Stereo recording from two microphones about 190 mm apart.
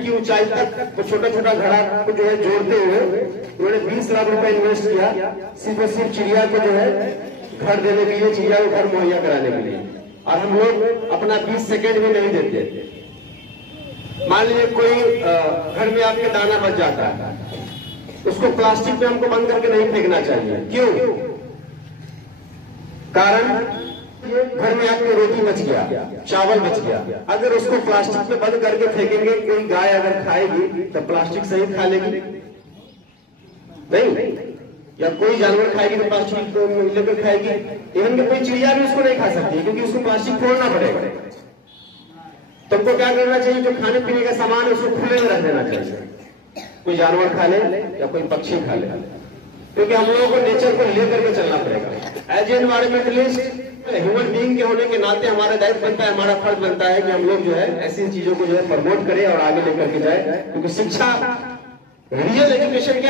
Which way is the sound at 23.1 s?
60° right (ahead or behind).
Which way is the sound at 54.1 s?
60° right (ahead or behind).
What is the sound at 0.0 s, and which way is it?
A man's voice, 60° right (ahead or behind).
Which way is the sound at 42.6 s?
60° right (ahead or behind).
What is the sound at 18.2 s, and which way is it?
A man's voice, 60° right (ahead or behind).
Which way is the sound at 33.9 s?
60° right (ahead or behind).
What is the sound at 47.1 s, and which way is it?
A man's voice, 60° right (ahead or behind).